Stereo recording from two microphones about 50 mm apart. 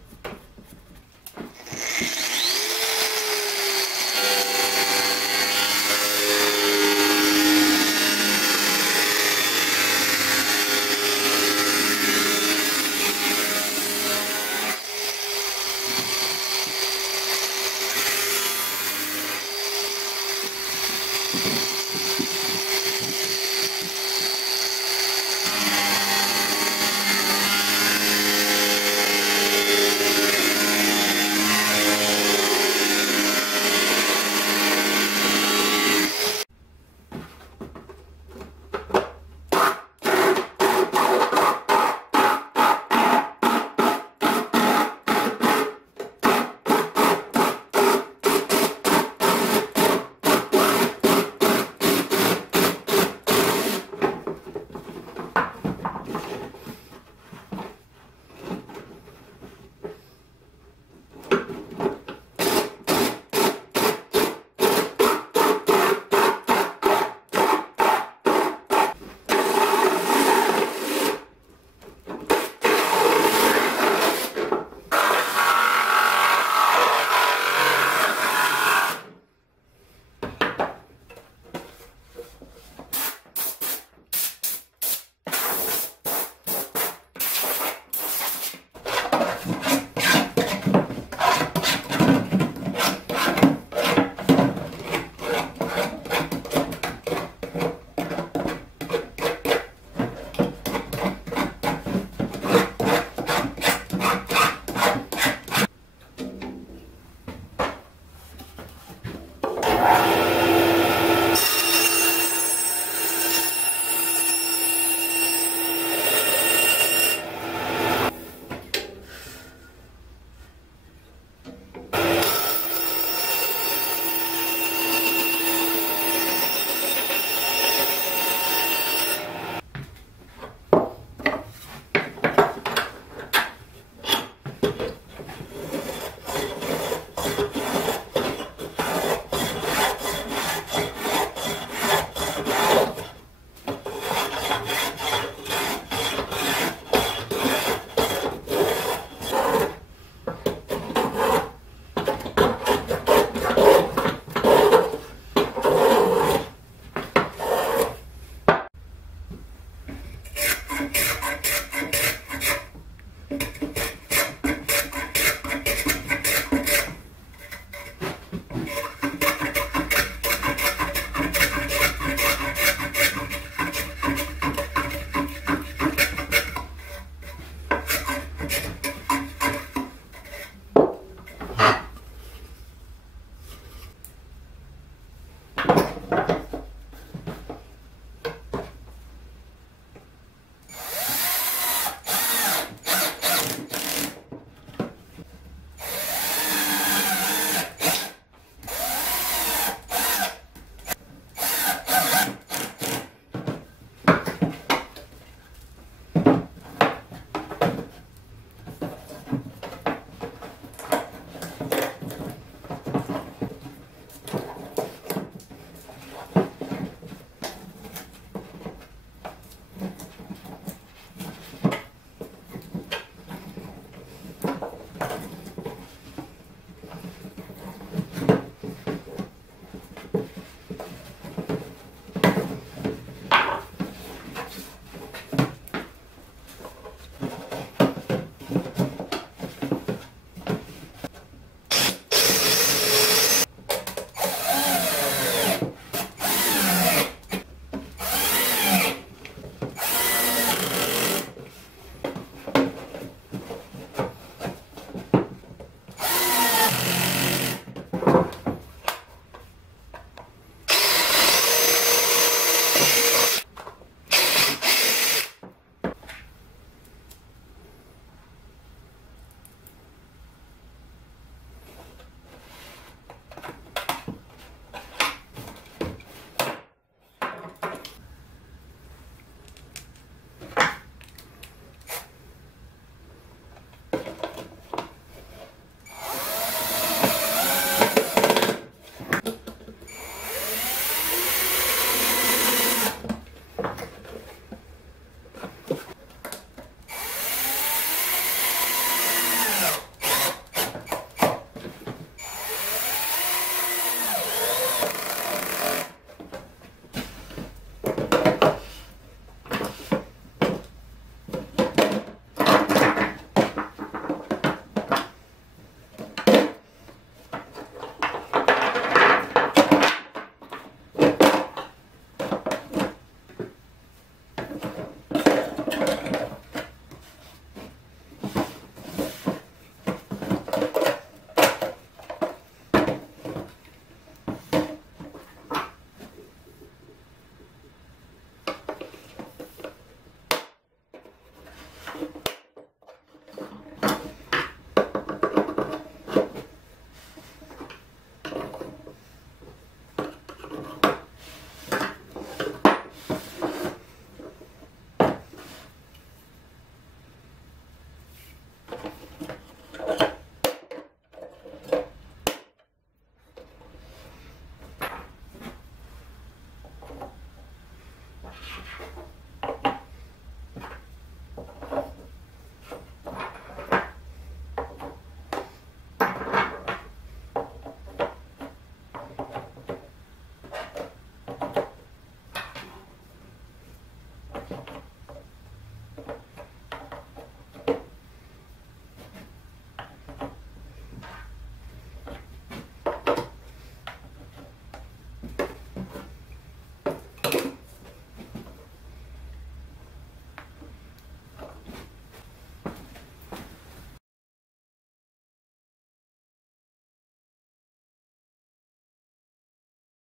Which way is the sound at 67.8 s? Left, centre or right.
Centre.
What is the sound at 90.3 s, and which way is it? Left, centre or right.
Dishes, centre.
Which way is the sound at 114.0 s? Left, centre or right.
Centre.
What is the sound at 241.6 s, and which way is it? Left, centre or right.
Rub, centre.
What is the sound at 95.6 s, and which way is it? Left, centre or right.
Filing, centre.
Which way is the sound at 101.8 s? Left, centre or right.
Centre.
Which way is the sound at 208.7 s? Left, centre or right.
Centre.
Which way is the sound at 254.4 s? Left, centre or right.
Centre.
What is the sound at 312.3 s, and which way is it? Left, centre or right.
Drawer open or close, centre.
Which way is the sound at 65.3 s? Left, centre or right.
Centre.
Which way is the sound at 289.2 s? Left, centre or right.
Centre.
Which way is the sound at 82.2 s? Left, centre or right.
Centre.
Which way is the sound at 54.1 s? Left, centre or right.
Centre.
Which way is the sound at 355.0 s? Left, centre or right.
Centre.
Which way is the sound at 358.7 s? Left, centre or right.
Centre.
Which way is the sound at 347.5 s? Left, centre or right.
Centre.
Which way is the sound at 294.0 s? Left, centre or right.
Centre.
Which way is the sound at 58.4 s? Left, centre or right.
Centre.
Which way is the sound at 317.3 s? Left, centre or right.
Centre.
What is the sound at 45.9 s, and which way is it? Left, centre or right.
Wood, centre.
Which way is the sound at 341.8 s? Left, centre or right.
Centre.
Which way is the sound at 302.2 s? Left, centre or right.
Left.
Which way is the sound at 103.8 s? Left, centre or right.
Centre.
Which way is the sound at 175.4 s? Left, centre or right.
Centre.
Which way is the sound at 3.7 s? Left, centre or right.
Centre.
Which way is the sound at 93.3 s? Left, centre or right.
Centre.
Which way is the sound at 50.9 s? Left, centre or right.
Centre.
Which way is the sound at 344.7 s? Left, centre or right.
Centre.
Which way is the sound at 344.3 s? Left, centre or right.
Centre.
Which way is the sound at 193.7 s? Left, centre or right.
Centre.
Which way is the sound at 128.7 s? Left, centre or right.
Centre.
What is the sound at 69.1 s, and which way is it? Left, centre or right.
Blender, centre.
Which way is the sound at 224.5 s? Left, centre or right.
Centre.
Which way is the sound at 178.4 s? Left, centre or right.
Centre.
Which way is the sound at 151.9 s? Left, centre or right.
Centre.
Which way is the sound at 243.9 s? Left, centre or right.
Centre.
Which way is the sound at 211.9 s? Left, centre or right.
Centre.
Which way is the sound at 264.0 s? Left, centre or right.
Centre.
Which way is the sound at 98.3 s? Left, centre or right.
Centre.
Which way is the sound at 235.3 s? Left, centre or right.
Right.